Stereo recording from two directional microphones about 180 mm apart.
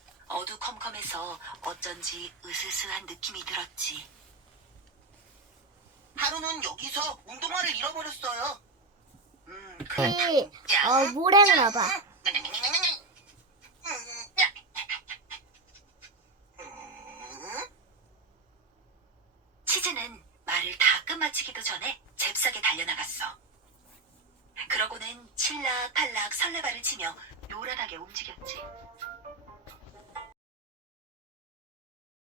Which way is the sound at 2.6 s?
5° right (ahead or behind).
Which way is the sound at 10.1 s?
20° right (ahead or behind).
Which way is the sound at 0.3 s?
10° right (ahead or behind).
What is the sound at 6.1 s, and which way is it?
A man's voice, 10° right (ahead or behind).